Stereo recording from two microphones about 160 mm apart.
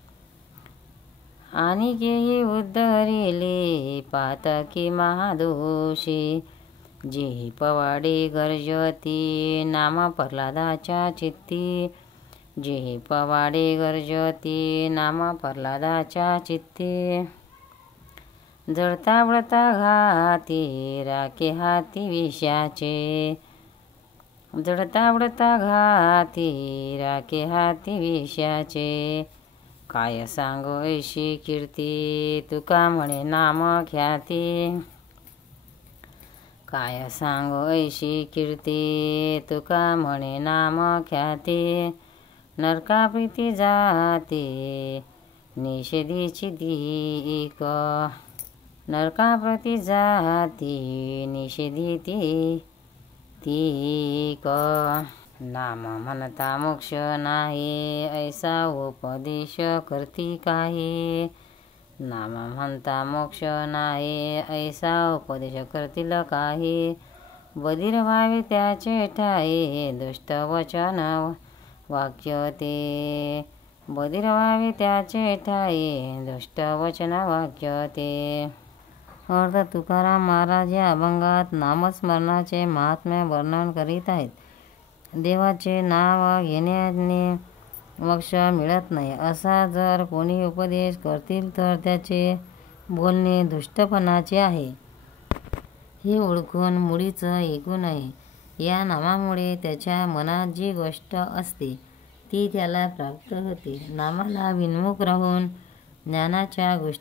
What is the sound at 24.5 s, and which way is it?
Speech, 30° left (ahead or behind).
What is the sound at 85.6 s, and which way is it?
A woman's voice, 55° left (ahead or behind).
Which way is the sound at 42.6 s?
20° left (ahead or behind).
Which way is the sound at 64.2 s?
25° left (ahead or behind).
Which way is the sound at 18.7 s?
25° left (ahead or behind).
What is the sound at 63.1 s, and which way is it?
Mantra, 20° left (ahead or behind).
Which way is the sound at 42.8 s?
30° left (ahead or behind).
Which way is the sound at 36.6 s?
25° left (ahead or behind).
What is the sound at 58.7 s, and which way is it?
Speech, 35° left (ahead or behind).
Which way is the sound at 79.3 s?
60° left (ahead or behind).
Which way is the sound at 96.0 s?
50° left (ahead or behind).